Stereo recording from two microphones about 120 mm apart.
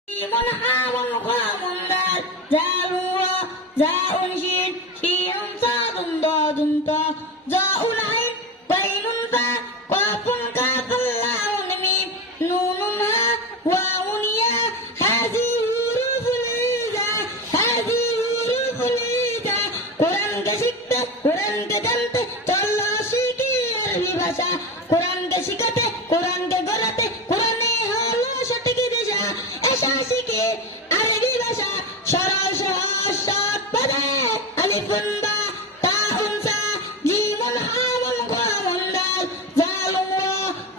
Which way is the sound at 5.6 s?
50° left (ahead or behind).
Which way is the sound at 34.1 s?
25° left (ahead or behind).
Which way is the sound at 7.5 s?
20° left (ahead or behind).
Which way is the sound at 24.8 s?
25° left (ahead or behind).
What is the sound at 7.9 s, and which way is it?
Music, 20° left (ahead or behind).